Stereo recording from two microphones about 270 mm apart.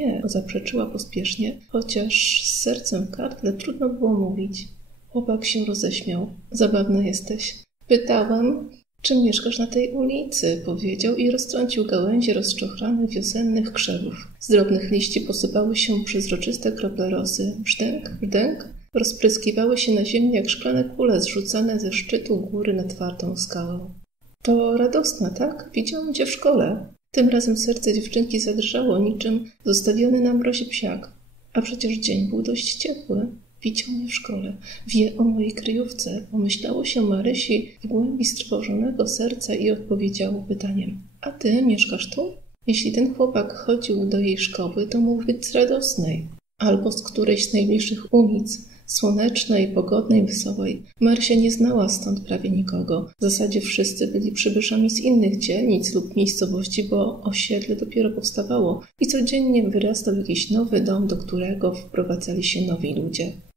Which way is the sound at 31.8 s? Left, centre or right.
Right.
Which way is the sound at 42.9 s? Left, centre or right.
Right.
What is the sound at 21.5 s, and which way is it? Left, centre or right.
Speech, right.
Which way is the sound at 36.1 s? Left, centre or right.
Right.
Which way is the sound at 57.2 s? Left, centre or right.
Right.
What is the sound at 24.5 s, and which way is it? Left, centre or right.
Speech, right.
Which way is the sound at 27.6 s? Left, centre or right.
Right.